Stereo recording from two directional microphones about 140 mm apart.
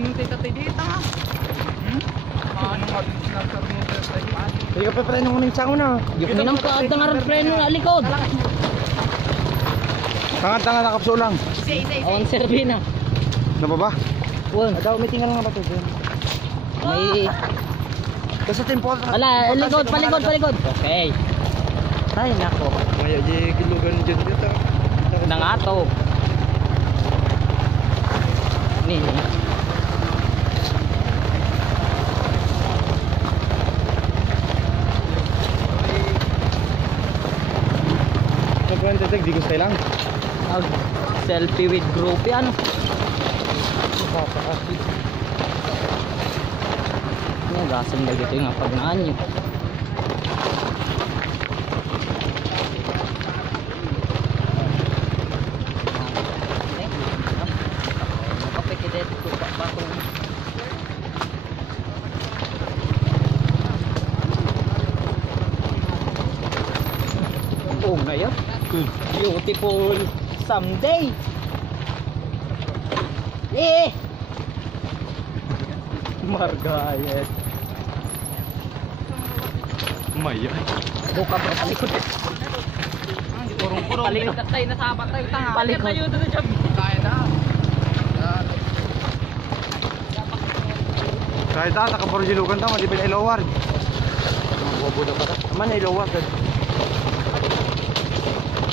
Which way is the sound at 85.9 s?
Centre (ahead or behind).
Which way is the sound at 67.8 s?
25° left (ahead or behind).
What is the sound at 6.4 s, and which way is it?
Speech, 40° left (ahead or behind).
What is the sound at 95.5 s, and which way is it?
Speech, 20° left (ahead or behind).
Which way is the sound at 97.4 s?
45° left (ahead or behind).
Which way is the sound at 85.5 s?
15° right (ahead or behind).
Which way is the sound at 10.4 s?
15° left (ahead or behind).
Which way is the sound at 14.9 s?
40° left (ahead or behind).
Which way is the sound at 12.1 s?
65° left (ahead or behind).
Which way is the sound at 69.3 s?
45° left (ahead or behind).